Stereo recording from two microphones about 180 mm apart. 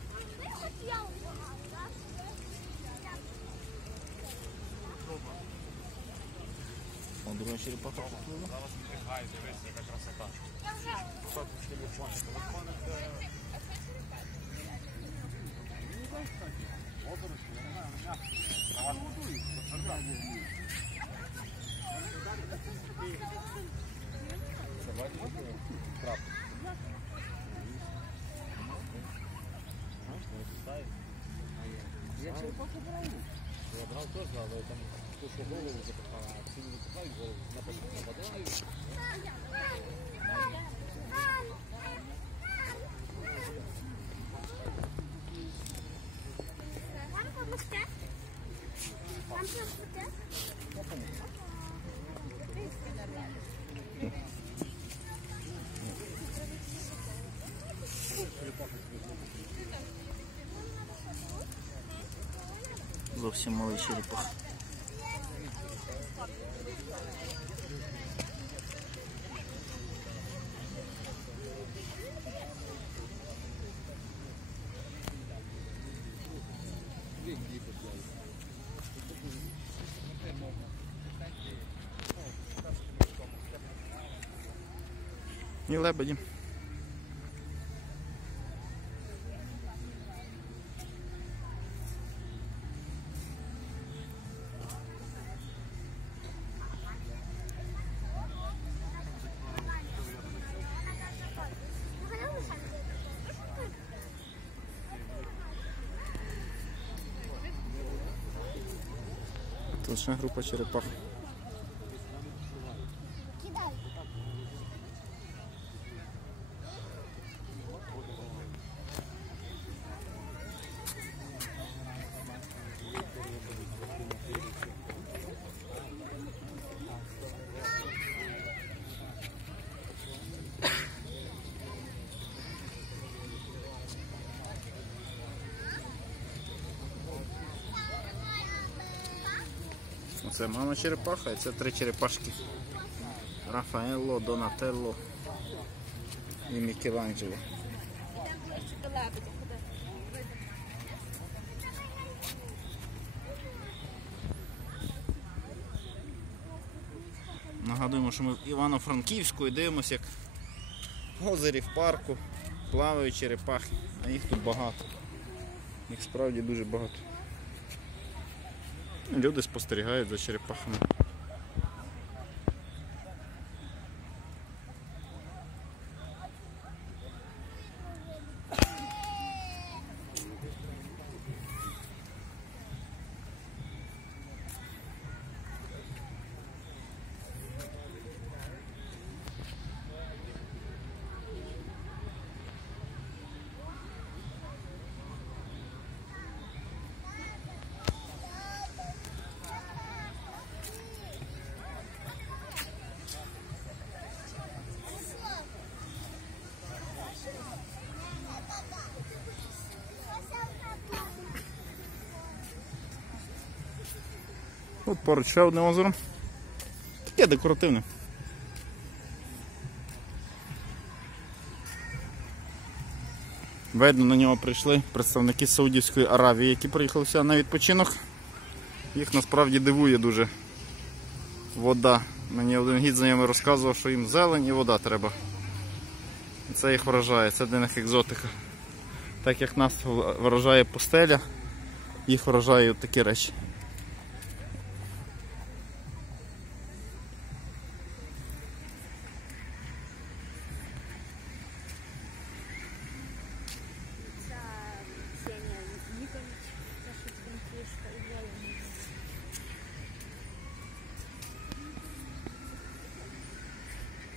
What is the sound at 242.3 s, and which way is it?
Speech, 25° right (ahead or behind).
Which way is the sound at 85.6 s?
10° right (ahead or behind).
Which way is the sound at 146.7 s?
15° right (ahead or behind).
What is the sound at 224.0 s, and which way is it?
Speech, 40° right (ahead or behind).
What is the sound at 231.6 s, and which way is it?
Speech, 15° right (ahead or behind).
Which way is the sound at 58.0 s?
40° right (ahead or behind).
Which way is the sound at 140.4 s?
15° right (ahead or behind).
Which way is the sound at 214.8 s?
15° right (ahead or behind).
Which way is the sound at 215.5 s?
Centre (ahead or behind).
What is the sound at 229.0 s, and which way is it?
Speech, 10° right (ahead or behind).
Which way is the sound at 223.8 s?
20° right (ahead or behind).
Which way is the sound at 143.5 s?
15° right (ahead or behind).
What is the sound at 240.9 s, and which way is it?
Speech, 20° right (ahead or behind).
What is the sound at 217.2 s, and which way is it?
Speech, 55° right (ahead or behind).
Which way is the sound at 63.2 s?
5° right (ahead or behind).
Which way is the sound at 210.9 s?
5° left (ahead or behind).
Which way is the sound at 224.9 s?
20° right (ahead or behind).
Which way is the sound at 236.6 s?
10° right (ahead or behind).